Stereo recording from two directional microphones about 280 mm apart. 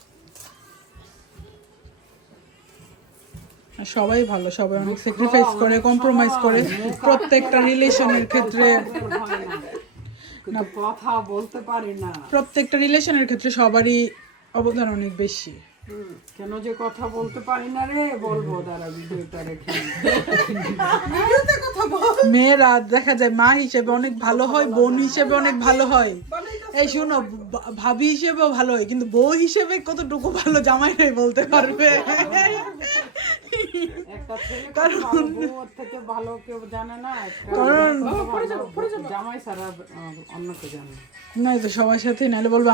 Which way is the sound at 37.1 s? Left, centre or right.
Centre.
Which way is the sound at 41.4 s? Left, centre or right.
Centre.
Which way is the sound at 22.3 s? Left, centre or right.
Centre.